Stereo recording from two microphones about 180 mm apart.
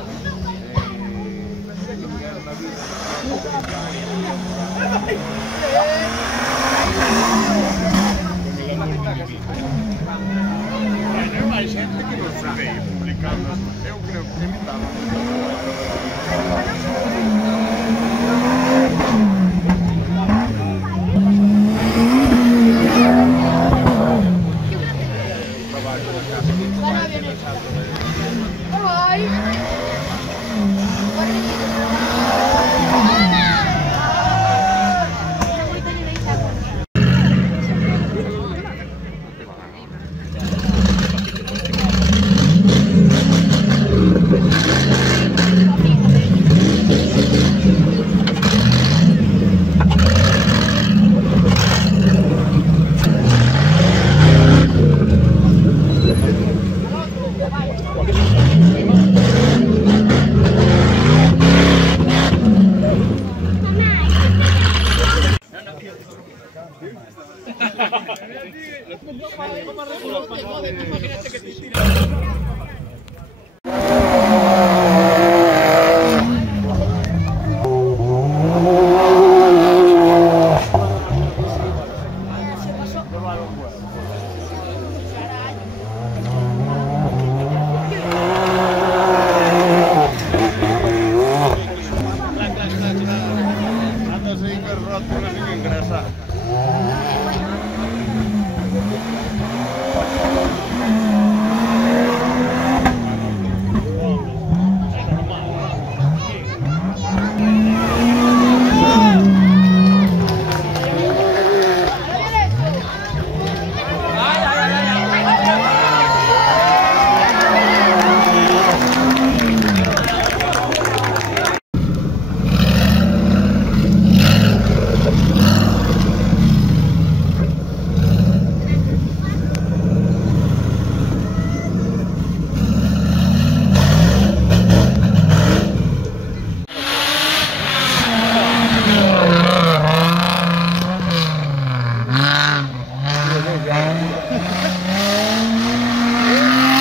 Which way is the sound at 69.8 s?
20° right (ahead or behind).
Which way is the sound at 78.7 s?
Centre (ahead or behind).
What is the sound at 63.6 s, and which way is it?
Vehicle, 35° right (ahead or behind).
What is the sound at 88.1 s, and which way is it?
Vehicle, 5° right (ahead or behind).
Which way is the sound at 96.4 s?
55° left (ahead or behind).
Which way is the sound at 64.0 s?
10° right (ahead or behind).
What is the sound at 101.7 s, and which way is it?
Vehicle, 5° right (ahead or behind).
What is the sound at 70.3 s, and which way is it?
Speech, 40° right (ahead or behind).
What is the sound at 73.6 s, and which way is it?
Vehicle, 10° right (ahead or behind).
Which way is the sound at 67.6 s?
50° right (ahead or behind).